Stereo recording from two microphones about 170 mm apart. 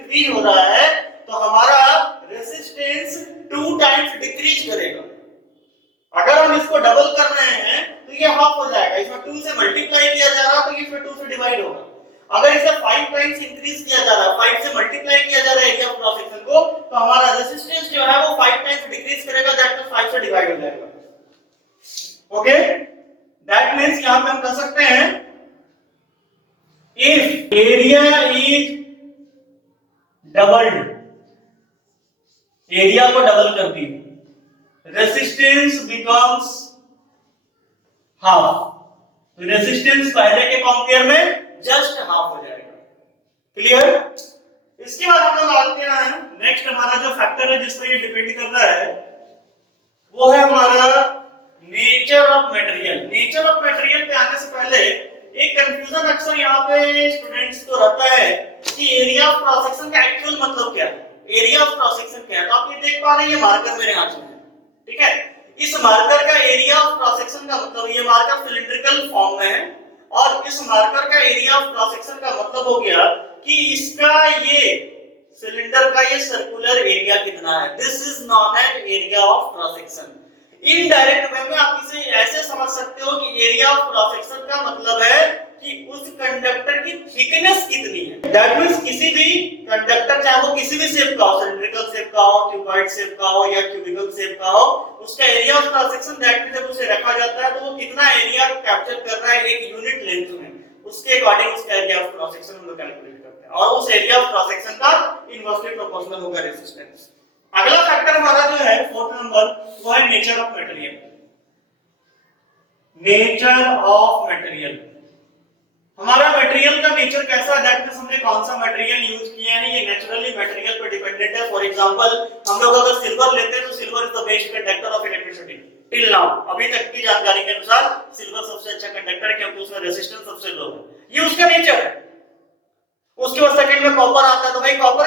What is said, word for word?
Increase हो रहा है तो हमारा रेजिस्टेंस टू टाइम्स डिक्रीज करेगा। अगर हम इसको डबल कर रहे हैं तो ये हाफ हो जाएगा, इसमें टू से मल्टीप्लाई किया जा रहा है तो इसमें टू से डिवाइड होगा। अगर इसे फाइव टाइम्स इंक्रीज किया जा रहा है, फाइव से मल्टीप्लाई किया जा रहा है एरिया ऑफ क्रॉस सेक्शन को, तो हमारा रेजिस्टेंस जो है वो फाइव टाइम्स डिक्रीज करेगा, दैट मींस फाइव से डिवाइड हो जाएगा। ओके, दैट मींस यहां पे हम कह सकते हैं if area is doubled, area को डबल कर दी, रेजिस्टेंस बिकम्स हाफ। तो रेजिस्टेंस पहले के कंपेयर में जस्ट हाफ हो जाएगा। क्लियर? इसके बाद हम लोग आते हैं नेक्स्ट, हमारा जो फैक्टर है जिस पर ये डिपेंड कर रहा है वो है हमारा nature of material. Nature of material पे आने से पहले एक कंफ्यूजन अक्सर यहाँ पे स्टूडेंट्स को रहता है कि एरिया ऑफ क्रॉस सेक्शन का एक्चुअल मतलब क्या है, एरिया ऑफ क्रॉस सेक्शन क्या है। तो आप ये देख पा रहे हैं ये मार्कर मेरे हाथ में है, ठीक है। इस मार्कर का एरिया ऑफ क्रॉस सेक्शन का मतलब, ये मार्कर सिलिंड्रिकल फॉर्म में है और इस मार्कर का एरिया ऑफ क्रॉस सेक्शन का मतलब हो गया कि इसका ये सिलेंडर का ये सर्कुलर एरिया कितना है। This is known as area of cross section. Indirect way में आप इसे ऐसे समझ सकते हो कि एरिया ऑफ क्रॉस सेक्शन का मतलब है कि उस कंडक्टर की थिकनेस कितनी है। दैट मींस किसी भी कंडक्टर, चाहे वो किसी भी शेप का हो, सिलिंड्रिकल शेप का हो, क्यूबॉइड शेप का हो या क्यूबिकल शेप का हो, उसका area of cross section that means जब उसे रखा जाता है तो वो कितना एरिया कैप्चर कर रहा है एक यूनिट लेंथ में, उसके अकॉर्डिंग उसका एरिया ऑफ क्रॉस सेक्शन हम लोग कैलकुलेट करते हैं और उस एरिया ऑफ क्रॉस सेक्शन का इनवर्सली प्रोपोर्शनल होगा रेजिस्टेंस। अगला फैक्टर हमारा जो है फोर्थ नंबर वो है nature of material. Nature of material, हमारा मटेरियल का नेचर कैसा है, दैट मींस हमने कौन सा मटेरियल यूज किया है, ये नेचुरली मटेरियल पर डिपेंडेंट है। फॉर एग्जांपल हम लोग अगर सिल्वर लेते हैं तो silver is the best conductor of electricity till now, अभी तक की जानकारी के अनुसार सिल्वर सबसे अच्छा कंडक्टर है क्योंकि उसमें रेजिस्टेंस सबसे लो है, ये उसका नेचर है। उसके बाद सेकंड में कॉपर आता है, तो भाई कॉपर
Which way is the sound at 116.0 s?
10° left (ahead or behind).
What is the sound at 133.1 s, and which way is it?
Speech, 10° left (ahead or behind).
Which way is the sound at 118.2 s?
10° left (ahead or behind).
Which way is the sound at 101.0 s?
15° left (ahead or behind).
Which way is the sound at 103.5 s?
10° left (ahead or behind).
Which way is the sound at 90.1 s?
15° left (ahead or behind).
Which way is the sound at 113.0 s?
15° left (ahead or behind).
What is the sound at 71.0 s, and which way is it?
A woman's voice, 15° left (ahead or behind).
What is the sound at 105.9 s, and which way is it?
A man's voice, 20° left (ahead or behind).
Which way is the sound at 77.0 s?
20° left (ahead or behind).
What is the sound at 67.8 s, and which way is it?
A woman's voice, 15° left (ahead or behind).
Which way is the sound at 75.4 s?
15° left (ahead or behind).